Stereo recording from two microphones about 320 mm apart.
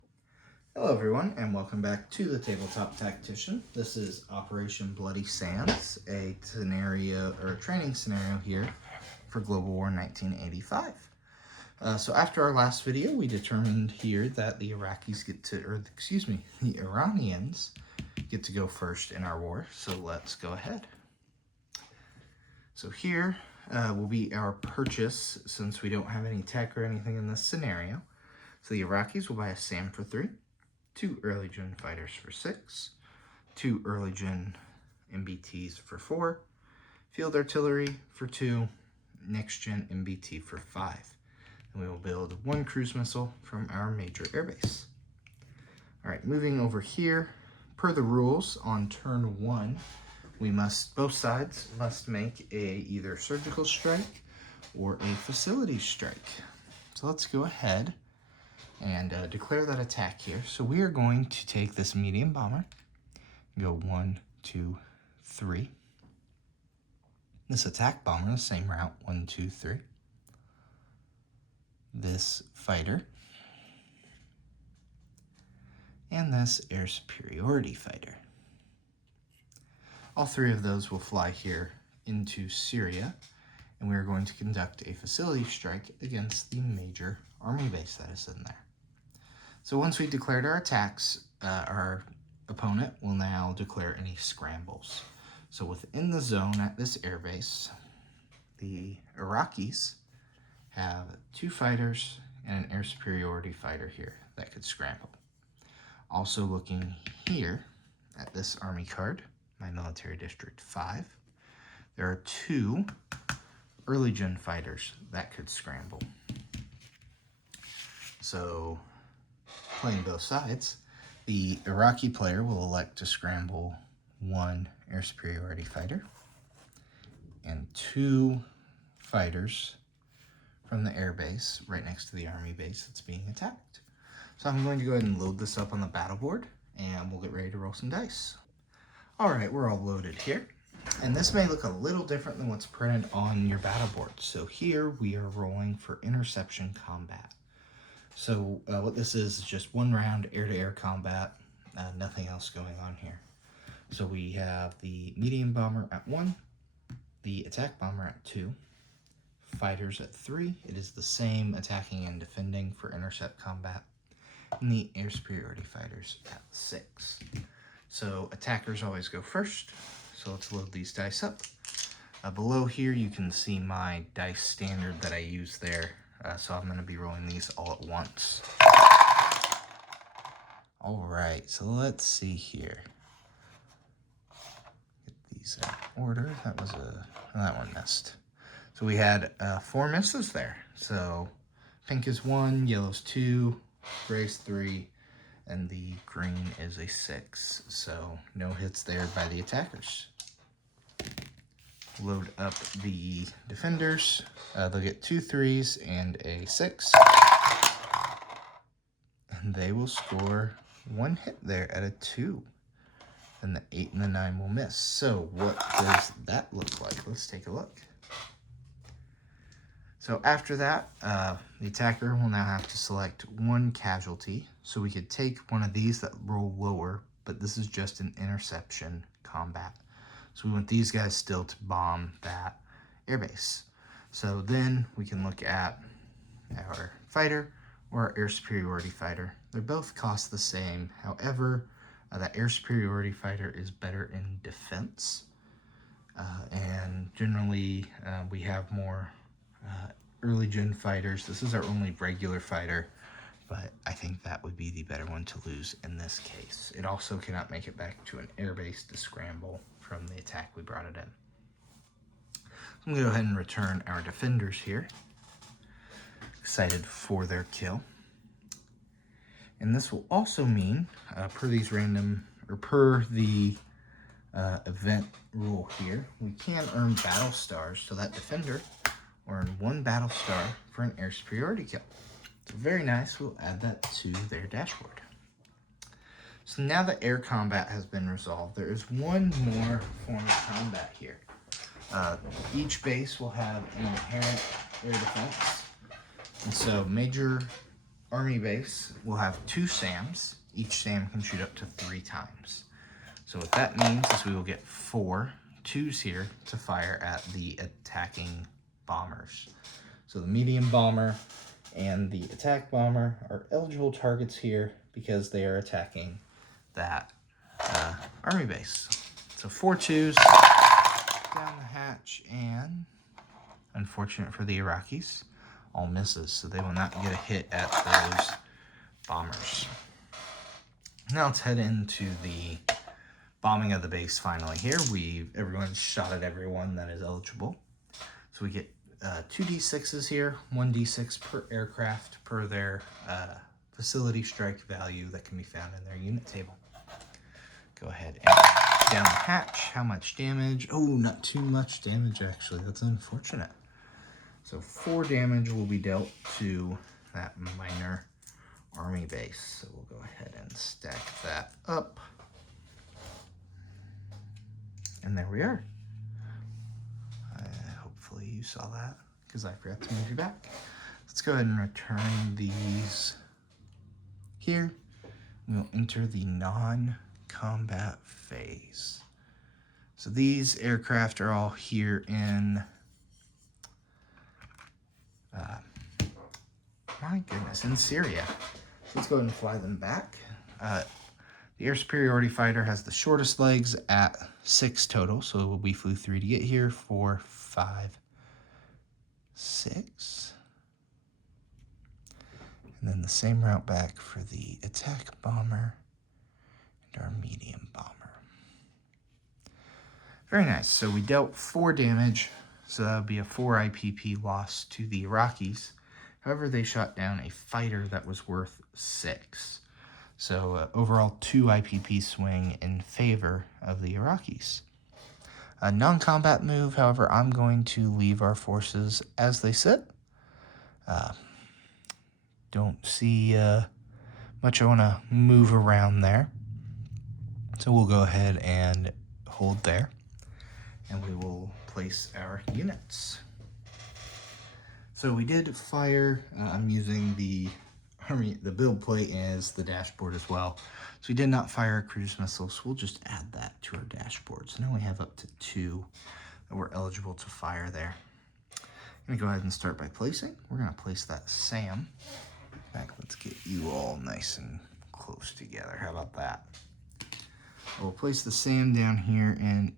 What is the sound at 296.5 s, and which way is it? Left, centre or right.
Speech, centre.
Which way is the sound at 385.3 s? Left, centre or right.
Centre.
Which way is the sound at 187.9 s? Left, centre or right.
Centre.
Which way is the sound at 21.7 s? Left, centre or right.
Centre.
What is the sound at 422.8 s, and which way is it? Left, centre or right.
Speech, right.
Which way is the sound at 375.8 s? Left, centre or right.
Centre.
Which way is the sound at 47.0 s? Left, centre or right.
Centre.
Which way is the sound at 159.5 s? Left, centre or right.
Right.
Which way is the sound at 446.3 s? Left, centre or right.
Centre.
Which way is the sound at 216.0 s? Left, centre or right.
Centre.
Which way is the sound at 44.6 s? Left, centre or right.
Centre.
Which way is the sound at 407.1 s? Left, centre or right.
Centre.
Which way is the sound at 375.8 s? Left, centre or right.
Centre.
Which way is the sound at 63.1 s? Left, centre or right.
Right.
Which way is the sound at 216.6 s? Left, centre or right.
Centre.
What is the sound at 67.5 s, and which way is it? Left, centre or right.
Speech, right.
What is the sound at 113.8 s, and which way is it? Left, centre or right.
Speech, centre.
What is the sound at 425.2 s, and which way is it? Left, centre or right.
Speech, centre.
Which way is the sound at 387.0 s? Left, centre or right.
Centre.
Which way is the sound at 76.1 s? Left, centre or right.
Centre.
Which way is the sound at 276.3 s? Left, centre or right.
Centre.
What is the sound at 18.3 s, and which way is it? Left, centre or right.
Speech, centre.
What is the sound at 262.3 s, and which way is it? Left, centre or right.
Speech, centre.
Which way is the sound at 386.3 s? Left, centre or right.
Centre.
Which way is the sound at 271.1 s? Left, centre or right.
Centre.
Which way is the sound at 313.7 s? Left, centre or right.
Right.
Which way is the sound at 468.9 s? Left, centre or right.
Right.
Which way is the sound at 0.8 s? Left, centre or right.
Centre.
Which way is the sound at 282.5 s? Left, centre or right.
Centre.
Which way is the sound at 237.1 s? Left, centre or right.
Centre.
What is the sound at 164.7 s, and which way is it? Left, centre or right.
Speech, centre.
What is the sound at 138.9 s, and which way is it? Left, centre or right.
Speech, centre.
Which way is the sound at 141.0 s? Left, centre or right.
Centre.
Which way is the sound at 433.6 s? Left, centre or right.
Left.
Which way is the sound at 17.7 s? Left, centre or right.
Centre.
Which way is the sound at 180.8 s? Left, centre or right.
Centre.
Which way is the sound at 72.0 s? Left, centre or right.
Centre.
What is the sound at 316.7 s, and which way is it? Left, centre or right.
Speech, centre.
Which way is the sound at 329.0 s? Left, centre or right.
Centre.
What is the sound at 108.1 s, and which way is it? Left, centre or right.
Speech, centre.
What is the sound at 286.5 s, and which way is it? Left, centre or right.
Speech, centre.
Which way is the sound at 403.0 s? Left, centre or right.
Centre.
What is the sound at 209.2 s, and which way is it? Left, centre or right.
Speech, centre.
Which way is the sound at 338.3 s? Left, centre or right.
Centre.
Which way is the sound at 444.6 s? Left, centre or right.
Centre.